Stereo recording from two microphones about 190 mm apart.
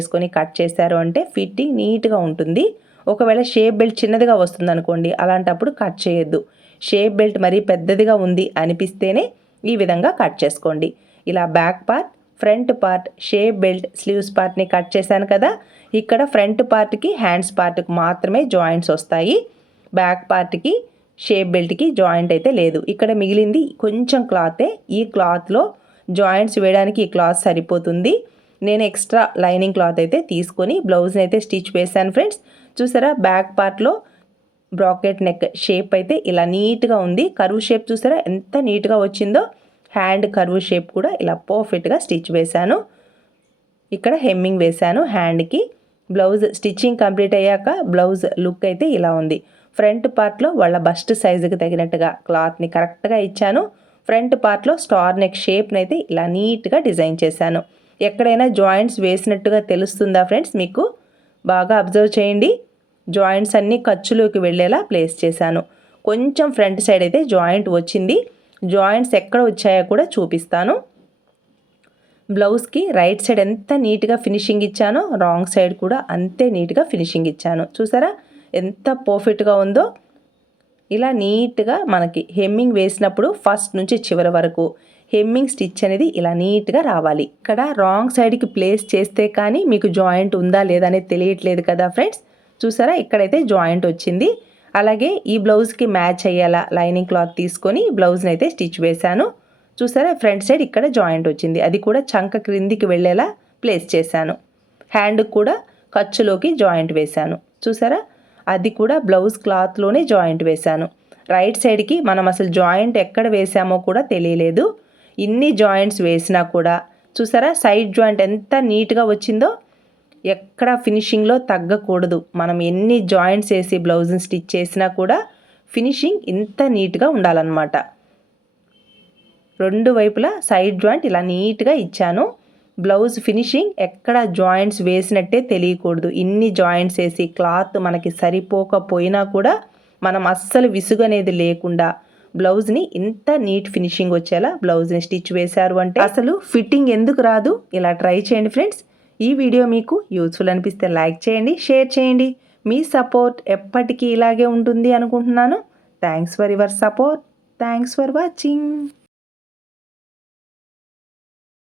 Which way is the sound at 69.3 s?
5° right (ahead or behind).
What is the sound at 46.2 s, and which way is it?
Speech, 5° right (ahead or behind).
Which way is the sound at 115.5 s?
5° right (ahead or behind).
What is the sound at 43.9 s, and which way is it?
Speech, 5° right (ahead or behind).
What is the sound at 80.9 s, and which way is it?
Speech, 5° right (ahead or behind).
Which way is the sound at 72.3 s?
5° right (ahead or behind).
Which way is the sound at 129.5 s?
5° right (ahead or behind).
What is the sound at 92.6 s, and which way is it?
Speech, centre (ahead or behind).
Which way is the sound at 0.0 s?
5° right (ahead or behind).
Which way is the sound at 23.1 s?
5° right (ahead or behind).